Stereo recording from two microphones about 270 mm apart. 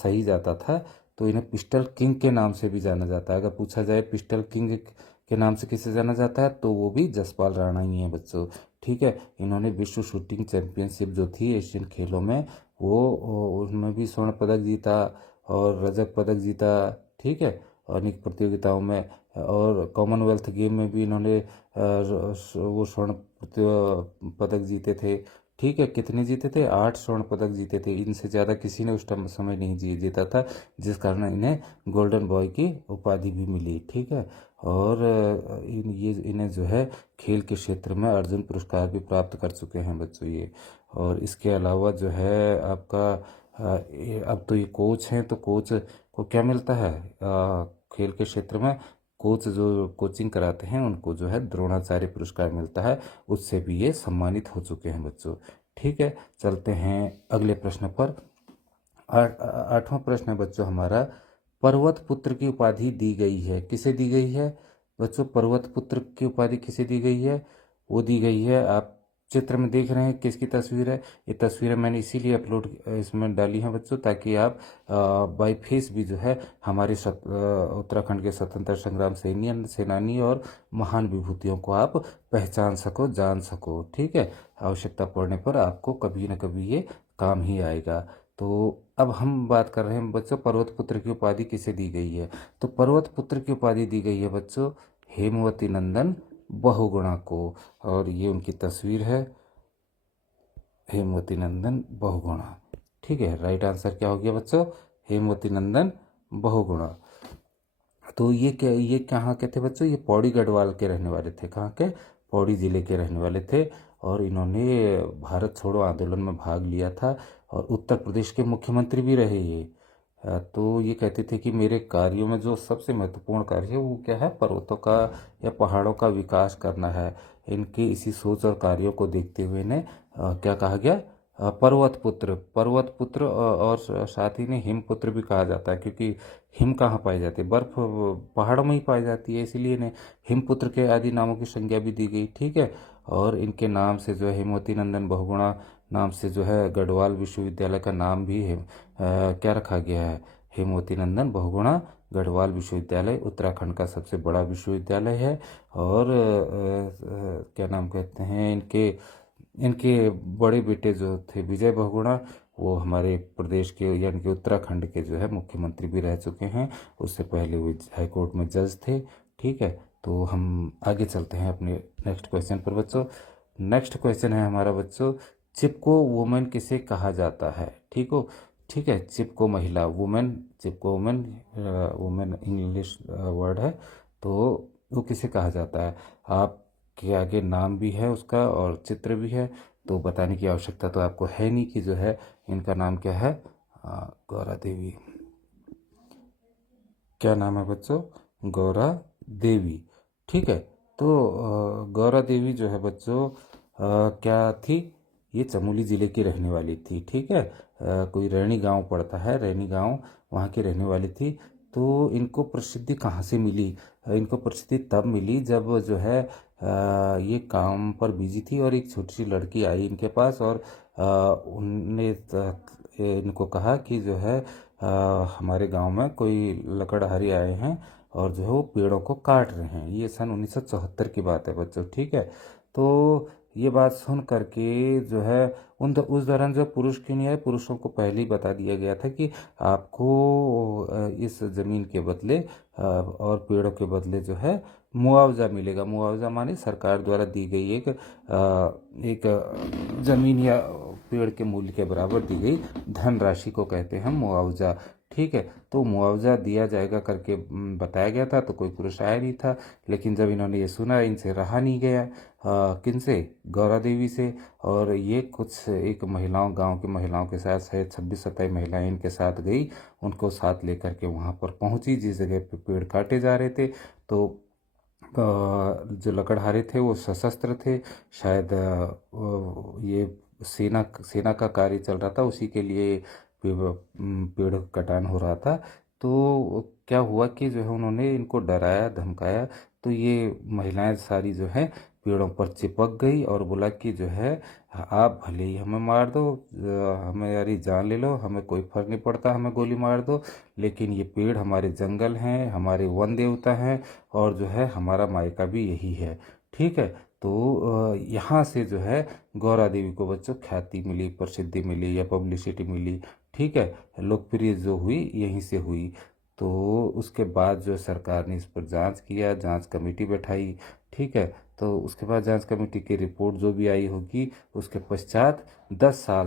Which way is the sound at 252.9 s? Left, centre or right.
Centre.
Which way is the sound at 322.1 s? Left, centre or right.
Centre.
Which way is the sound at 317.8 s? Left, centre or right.
Centre.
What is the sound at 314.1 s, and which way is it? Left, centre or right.
Speech, centre.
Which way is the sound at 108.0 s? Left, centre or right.
Centre.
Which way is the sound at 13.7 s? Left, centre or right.
Centre.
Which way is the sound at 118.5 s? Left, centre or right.
Centre.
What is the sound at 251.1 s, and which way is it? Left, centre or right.
Speech, centre.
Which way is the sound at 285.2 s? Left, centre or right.
Centre.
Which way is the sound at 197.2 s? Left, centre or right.
Centre.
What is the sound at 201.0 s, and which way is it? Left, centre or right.
Speech, centre.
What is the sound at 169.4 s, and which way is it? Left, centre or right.
Speech, centre.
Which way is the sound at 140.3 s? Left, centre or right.
Centre.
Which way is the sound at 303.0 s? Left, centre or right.
Centre.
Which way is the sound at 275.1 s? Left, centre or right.
Centre.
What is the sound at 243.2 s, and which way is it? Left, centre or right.
Speech, centre.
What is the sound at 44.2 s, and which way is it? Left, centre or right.
Speech, centre.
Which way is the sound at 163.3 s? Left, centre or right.
Centre.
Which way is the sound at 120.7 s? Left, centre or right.
Centre.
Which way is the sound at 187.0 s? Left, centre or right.
Centre.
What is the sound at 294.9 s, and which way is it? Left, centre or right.
Speech, centre.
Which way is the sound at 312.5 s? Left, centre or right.
Centre.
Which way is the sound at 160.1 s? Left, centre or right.
Centre.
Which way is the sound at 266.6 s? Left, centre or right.
Centre.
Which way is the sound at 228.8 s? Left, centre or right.
Centre.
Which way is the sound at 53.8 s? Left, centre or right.
Centre.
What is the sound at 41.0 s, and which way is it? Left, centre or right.
Speech, centre.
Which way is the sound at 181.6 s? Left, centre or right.
Centre.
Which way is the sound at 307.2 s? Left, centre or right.
Centre.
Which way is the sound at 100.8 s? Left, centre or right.
Centre.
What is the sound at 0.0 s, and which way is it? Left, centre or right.
Speech, centre.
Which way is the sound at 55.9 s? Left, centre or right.
Centre.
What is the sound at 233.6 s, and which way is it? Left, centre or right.
Speech, centre.